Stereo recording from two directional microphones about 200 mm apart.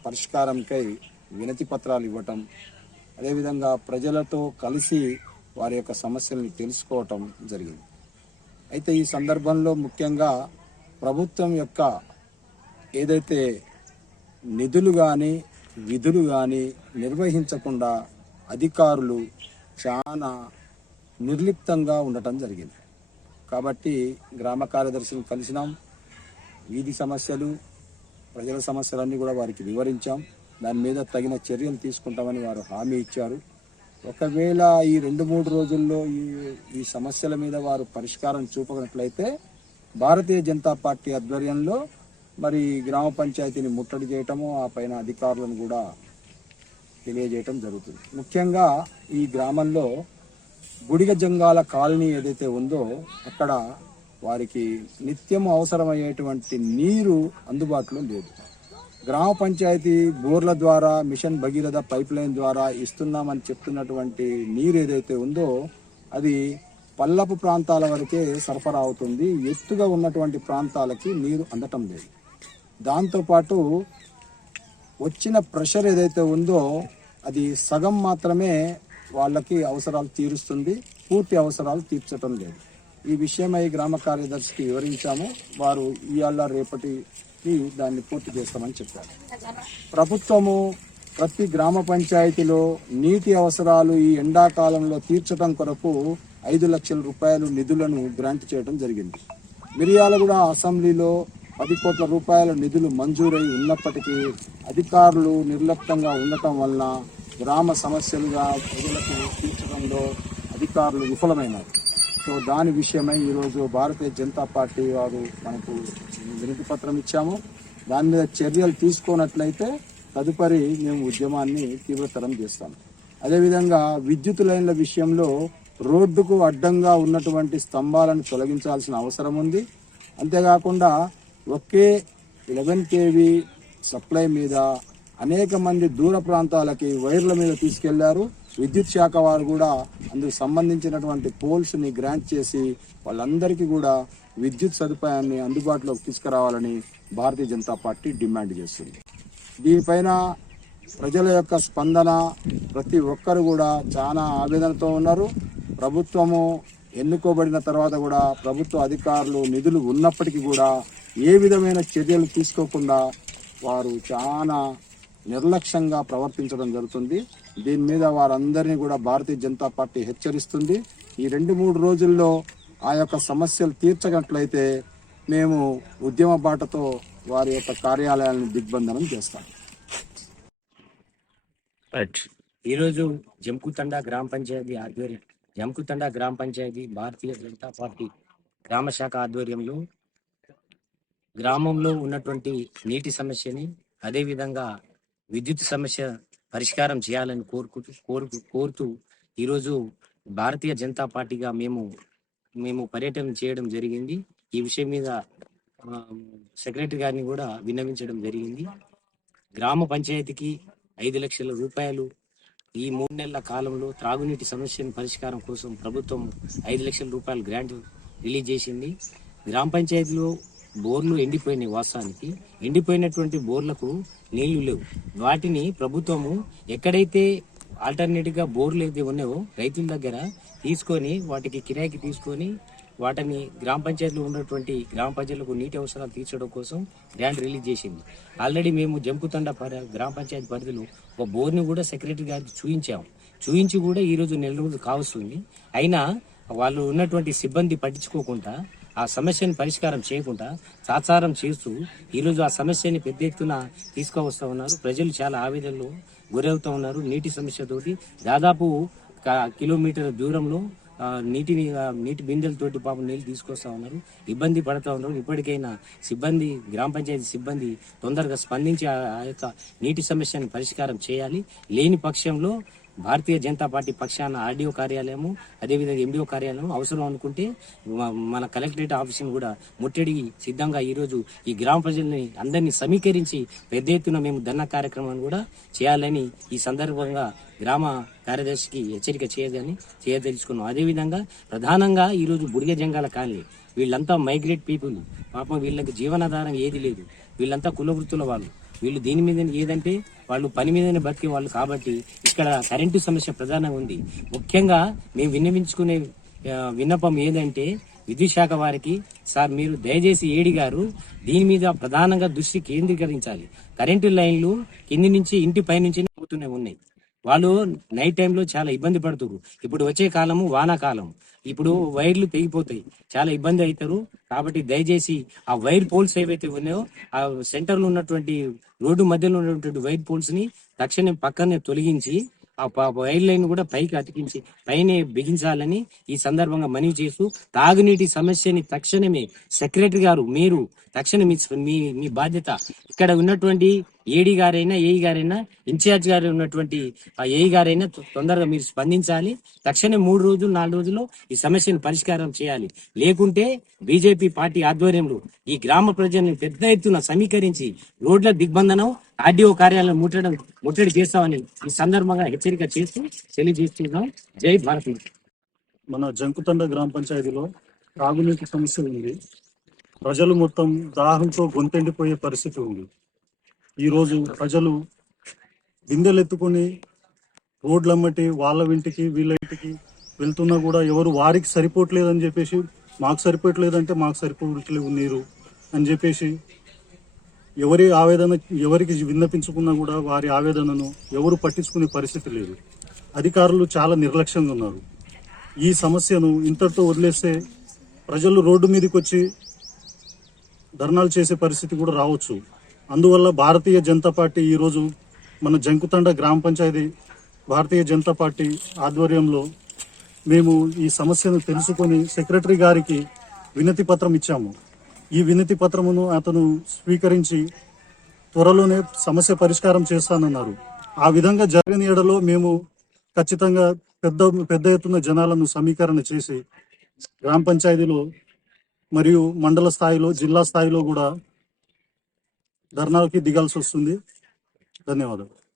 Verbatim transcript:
పరిష్కారంకై వినతి పత్రాలు ఇవ్వటం, అదేవిధంగా ప్రజలతో కలిసి వారి యొక్క సమస్యల్ని తెలుసుకోవటం జరిగింది. అయితే ఈ సందర్భంలో ముఖ్యంగా ప్రభుత్వం యొక్క ఏదైతే నిధులు కానీ విధులు కానీ నిర్వహించకుండా అధికారులు చాలా నిర్లిప్తంగా ఉండటం జరిగింది. కాబట్టి గ్రామ కార్యదర్శిని కలిసినాం, వీధి సమస్యలు ప్రజల సమస్యలన్నీ కూడా వారికి వివరించాం. దాని మీద తగిన చర్యలు తీసుకుంటామని వారు హామీ ఇచ్చారు. ఒకవేళ ఈ రెండు మూడు రోజుల్లో ఈ ఈ సమస్యల మీద వారు పరిష్కారం చూపనట్లయితే భారతీయ జనతా పార్టీ ఆధ్వర్యంలో మరి గ్రామ పంచాయతీని ముట్టడి చేయటము, ఆ పైన అధికారులను కూడా తెలియజేయటం జరుగుతుంది. ముఖ్యంగా ఈ గ్రామంలో గుడిగ జంగాల కాలనీ ఏదైతే ఉందో అక్కడ వారికి నిత్యం అవసరమయ్యేటువంటి నీరు అందుబాటులో లేదు. గ్రామ పంచాయతీ బోర్ల ద్వారా మిషన్ భగీరథ పైప్ లైన్ ద్వారా ఇస్తున్నామని చెప్తున్నటువంటి నీరు ఏదైతే ఉందో అది పల్లపు ప్రాంతాల వరకే సరఫరా అవుతుంది. ఎత్తుగా ఉన్నటువంటి ప్రాంతాలకి నీరు అందటం లేదు. దాంతోపాటు వచ్చిన ప్రెషర్ ఏదైతే ఉందో అది సగం మాత్రమే వాళ్ళకి అవసరాలు తీరుస్తుంది, పూర్తి అవసరాలు తీర్చడం లేదు. ఈ విషయమై గ్రామ కార్యదర్శికి వివరించాము. వారు ఇవాళ రేపటికి దాన్ని పూర్తి చేస్తామని చెప్పారు. ప్రభుత్వము ప్రతి గ్రామ పంచాయతీలో నీటి అవసరాలు ఈ ఎండాకాలంలో తీర్చడం కొరకు ఐదు లక్షల రూపాయలు నిధులను గ్రాంట్ చేయడం జరిగింది. మిర్యాలగూడ అసెంబ్లీలో పది కోట్ల రూపాయల నిధులు మంజూరై ఉన్నప్పటికీ అధికారులు నిర్లక్ష్యంగా ఉండటం వలన గ్రామ సమస్యలుగా ప్రజలకు తీర్చడంలో అధికారులు విఫలమైనారు. సో దాని విషయమై ఈరోజు భారతీయ జనతా పార్టీ వారు మనకు వినతి పత్రం ఇచ్చాము. దాని మీద చర్యలు తీసుకున్నట్లయితే తదుపరి మేము ఉద్యమాన్ని తీవ్రతరం చేస్తాము. అదేవిధంగా విద్యుత్ లైన్ల విషయంలో రోడ్డుకు అడ్డంగా ఉన్నటువంటి స్తంభాలను తొలగించాల్సిన అవసరం ఉంది. అంతేకాకుండా ఒకే ఎలెవెన్ కేవీ సప్లై మీద అనేక మంది దూర ప్రాంతాలకి వైర్ల మీద తీసుకెళ్లారు. విద్యుత్ శాఖ వారు కూడా అందుకు సంబంధించినటువంటి పోల్స్ ని గ్రాంట్ చేసి వాళ్ళందరికీ కూడా విద్యుత్ సదుపాయాన్ని అందుబాటులోకి తీసుకురావాలని భారతీయ జనతా పార్టీ డిమాండ్ చేస్తుంది. దీనిపైన ప్రజల యొక్క స్పందన ప్రతి ఒక్కరు కూడా చాలా ఆవేదనతో ఉన్నారు. ప్రభుత్వము ఎన్నుకోబడిన తర్వాత కూడా ప్రభుత్వ అధికారులు నిధులు ఉన్నప్పటికీ కూడా ఏ విధమైన చర్యలు తీసుకోకుండా వారు చాలా నిర్లక్ష్యంగా ప్రవర్తించడం జరుగుతుంది. దీని మీద వారందరినీ కూడా భారతీయ జనతా పార్టీ హెచ్చరిస్తుంది. ఈ రెండు మూడు రోజుల్లో ఆ యొక్క సమస్యలు తీర్చనట్లయితే మేము ఉద్యమ బాటతో వారి యొక్క కార్యాలయాలను దిగ్బంధనం చేస్తాం. ఈరోజు జంకుతండా గ్రామ పంచాయతీ ఆధ్వర్యం జంకుతండా గ్రామ పంచాయతీ భారతీయ జనతా పార్టీ గ్రామ శాఖ ఆధ్వర్యంలో గ్రామంలో ఉన్నటువంటి నీటి సమస్యని అదేవిధంగా విద్యుత్ సమస్య పరిష్కారం చేయాలని కోరుకుంటూ కోరుకు కోరుతూ ఈరోజు భారతీయ జనతా పార్టీగా మేము మేము పర్యటన చేయడం జరిగింది. ఈ విషయం మీద సెక్రటరీ గారిని కూడా విన్నవించడం జరిగింది. గ్రామ పంచాయతీకి ఐదు లక్షల రూపాయలు ఈ మూడు నెలల కాలంలో త్రాగునీటి సమస్యను పరిష్కారం కోసం ప్రభుత్వం ఐదు లక్షల రూపాయలు గ్రాంట్ రిలీజ్ చేసింది. గ్రామ పంచాయతీలో బోర్లు ఎండిపోయినాయి. వాస్తవానికి ఎండిపోయినటువంటి బోర్లకు నీళ్లు లేవు. వాటిని ప్రభుత్వము ఎక్కడైతే ఆల్టర్నేటివ్ గా బోర్లు అయితే ఉన్నాయో రైతుల దగ్గర తీసుకొని వాటికి కిరాయికి తీసుకొని వాటిని గ్రామ పంచాయతీలో ఉన్నటువంటి గ్రామ పంచాయతీలకు నీటి అవసరాలు తీర్చడం కోసం గ్రాంట్ రిలీజ్ చేసింది. ఆల్రెడీ మేము జంపుతండ గ్రామ పంచాయతీ పరిధిలో ఒక బోర్ని కూడా సెక్రటరీ గారికి చూయించాము. చూయించి కూడా ఈ రోజు నెల రోజులు కావస్తుంది. అయినా వాళ్ళు ఉన్నటువంటి సిబ్బంది పట్టించుకోకుండా ఆ సమస్యని పరిష్కారం చేయకుండా తాత్సారం చేస్తూ ఈరోజు ఆ సమస్యని పెద్ద ఎత్తున తీసుకువస్తూ ఉన్నారు. ప్రజలు చాలా ఆవేదనలో గురవుతూ ఉన్నారు. నీటి సమస్యతోటి దాదాపు కిలోమీటర్ దూరంలో నీటిని నీటి బిందెలతోటి పాపం నీళ్ళు తీసుకొస్తా ఉన్నారు, ఇబ్బంది పడుతూ ఉన్నారు. ఇప్పటికైనా సిబ్బంది గ్రామ పంచాయతీ సిబ్బంది తొందరగా స్పందించి ఆ యొక్క నీటి సమస్యను పరిష్కారం చేయాలి. లేని పక్షంలో భారతీయ జనతా పార్టీ పక్షాన ఆర్డీఓ కార్యాలయము అదేవిధంగా ఎండిఓ కార్యాలయం అవసరం అనుకుంటే మన కలెక్టరేట్ ఆఫీసును కూడా ముట్టడి సిద్ధంగా ఈరోజు ఈ గ్రామ ప్రజల్ని అందరినీ సమీకరించి పెద్ద ఎత్తున మేము ధర్నా కార్యక్రమాన్ని కూడా చేయాలని ఈ సందర్భంగా గ్రామ కార్యదర్శికి హెచ్చరిక చేయదని చేయదలుచుకున్నాం. అదేవిధంగా ప్రధానంగా ఈరోజు బుడిగ జంగాల కాలనీ వీళ్ళంతా మైగ్రేట్ పీపుల్, పాపం వీళ్ళకి జీవనాధారం ఏది లేదు. వీళ్ళంతా కులవృత్తుల వాళ్ళు. వీళ్ళు దీని మీద ఏదంటే వాళ్ళు పని మీదనే బతికే వాళ్ళు కాబట్టి ఇక్కడ కరెంటు సమస్య ప్రధానంగా ఉంది. ముఖ్యంగా మేము విన్నవించుకునే విన్నపం ఏదంటే విద్యుత్ శాఖ వారికి, సార్ మీరు దయచేసి ఏడి గారు దీని మీద ప్రధానంగా దృష్టి కేంద్రీకరించాలి. కరెంటు లైన్లు కింది నుంచి ఇంటి పై నుంచి పోతూనే ఉన్నాయి. వాళ్ళు నైట్ టైంలో చాలా ఇబ్బంది పడుతున్నారు. ఇప్పుడు వచ్చే కాలము వానాకాలం, ఇప్పుడు వైర్లు తెగిపోతాయి, చాలా ఇబ్బంది అవుతారు. కాబట్టి దయచేసి ఆ వైర్ పోల్స్ ఏవైతే ఉన్నాయో ఆ సెంటర్ లో ఉన్నటువంటి రోడ్డు మధ్యలో ఉన్నటువంటి వైర్ పోల్స్ ని తక్షణం పక్కనే తొలగించి ఆ వైర్ లైన్ కూడా పైకి అతికించి పైనే బిగించాలని ఈ సందర్భంగా మనవి చేస్తూ తాగునీటి సమస్యని తక్షణమే సెక్రటరీ గారు మీరు తక్షణం మీ మీ బాధ్యత ఇక్కడ ఉన్నటువంటి ఏడీ గారైనా ఏఈ గారైనా ఇన్ఛార్జ్ గారు ఉన్నటువంటి ఆ ఏఈ గారైనా తొందరగా మీరు స్పందించాలి. తక్షణం మూడు రోజులు నాలుగు రోజుల్లో ఈ సమస్యను పరిష్కారం చేయాలి. లేకుంటే బీజేపీ పార్టీ ఆధ్వర్యంలో ఈ గ్రామ ప్రజల్ని పెద్ద ఎత్తున సమీకరించి రోడ్ల దిగ్బంధనం ఆర్డీఓ కార్యాలయం ముట్టడం ముట్టడి చేస్తామని ఈ సందర్భంగా హెచ్చరిక చేస్తూ తెలియజేస్తున్నాం. జై భారత్. మన జంకుతండ గ్రామ పంచాయతీలో తాగునీటి సమస్య ఉంది. ప్రజలు మొత్తం దాహంతో గొంతెండిపోయే పరిస్థితి ఉంది. ఈరోజు ప్రజలు బిందెలు ఎత్తుకొని రోడ్లమ్మటి వాళ్ళ ఇంటికి వీళ్ళ ఇంటికి వెళ్తున్నా కూడా ఎవరు వారికి సరిపోవట్లేదని చెప్పేసి, మాకు సరిపోవట్లేదంటే మాకు సరిపోవట్లేదు నీరు అని చెప్పేసి ఎవరి ఆవేదన ఎవరికి విన్నపించుకున్నా కూడా వారి ఆవేదనను ఎవరు పట్టించుకునే పరిస్థితి లేదు. అధికారులు చాలా నిర్లక్ష్యంగా ఉన్నారు. ఈ సమస్యను ఇంతటితో వదిలేస్తే ప్రజలు రోడ్డు మీదకి వచ్చి ధర్నాలు చేసే పరిస్థితి కూడా రావచ్చు. అందువల్ల భారతీయ జనతా పార్టీ ఈరోజు మన జంకుతండ గ్రామ పంచాయతీ భారతీయ జనతా పార్టీ ఆధ్వర్యంలో మేము ఈ సమస్యను తెలుసుకొని సెక్రటరీ గారికి వినతి పత్రం ఇచ్చాము. ఈ వినతి పత్రమును అతను స్వీకరించి త్వరలోనే సమస్య పరిష్కారం చేస్తానన్నారు. ఆ విధంగా జరగని ఎడలో మేము ఖచ్చితంగా పెద్ద పెద్ద ఎత్తున జనాలను సమీకరణ చేసి గ్రామ పంచాయతీలో మరియు మండల స్థాయిలో జిల్లా స్థాయిలో కూడా ధర్నాలకి దిగాల్సి వస్తుంది. ధన్యవాదాలు.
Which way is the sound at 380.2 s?
20° right (ahead or behind).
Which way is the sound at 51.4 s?
25° right (ahead or behind).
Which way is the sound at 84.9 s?
45° right (ahead or behind).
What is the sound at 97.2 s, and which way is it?
A man's voice, 5° right (ahead or behind).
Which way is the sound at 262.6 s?
10° right (ahead or behind).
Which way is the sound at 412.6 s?
30° right (ahead or behind).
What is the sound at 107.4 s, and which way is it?
Speech, 15° right (ahead or behind).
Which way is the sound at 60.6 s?
5° right (ahead or behind).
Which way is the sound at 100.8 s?
5° right (ahead or behind).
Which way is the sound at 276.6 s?
10° right (ahead or behind).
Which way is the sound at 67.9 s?
20° right (ahead or behind).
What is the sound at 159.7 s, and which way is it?
Speech, 15° right (ahead or behind).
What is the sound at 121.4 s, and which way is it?
Speech, 40° right (ahead or behind).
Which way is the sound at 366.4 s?
5° right (ahead or behind).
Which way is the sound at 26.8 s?
10° right (ahead or behind).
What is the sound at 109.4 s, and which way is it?
Speech, 35° right (ahead or behind).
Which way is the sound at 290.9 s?
25° right (ahead or behind).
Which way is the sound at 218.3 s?
5° right (ahead or behind).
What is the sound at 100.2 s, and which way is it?
Speech, 25° right (ahead or behind).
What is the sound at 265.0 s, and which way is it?
Speech, 10° right (ahead or behind).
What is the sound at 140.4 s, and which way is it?
A man's voice, 5° right (ahead or behind).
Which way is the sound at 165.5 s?
25° right (ahead or behind).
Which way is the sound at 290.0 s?
5° right (ahead or behind).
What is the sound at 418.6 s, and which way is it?
Speech, 25° right (ahead or behind).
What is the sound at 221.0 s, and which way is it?
Speech, 30° right (ahead or behind).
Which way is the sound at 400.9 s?
20° right (ahead or behind).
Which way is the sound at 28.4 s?
10° right (ahead or behind).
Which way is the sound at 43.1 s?
25° right (ahead or behind).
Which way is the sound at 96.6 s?
20° right (ahead or behind).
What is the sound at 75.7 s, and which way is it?
Speech, 5° right (ahead or behind).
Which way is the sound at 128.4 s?
10° right (ahead or behind).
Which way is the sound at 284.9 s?
10° right (ahead or behind).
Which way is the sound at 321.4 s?
5° right (ahead or behind).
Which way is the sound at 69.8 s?
5° right (ahead or behind).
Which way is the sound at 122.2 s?
15° right (ahead or behind).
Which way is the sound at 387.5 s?
25° right (ahead or behind).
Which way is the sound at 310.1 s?
5° right (ahead or behind).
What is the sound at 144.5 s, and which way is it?
Speech, 25° right (ahead or behind).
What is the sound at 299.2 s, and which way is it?
Speech, 25° right (ahead or behind).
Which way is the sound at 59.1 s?
5° right (ahead or behind).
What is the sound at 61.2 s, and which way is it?
Speech, 25° right (ahead or behind).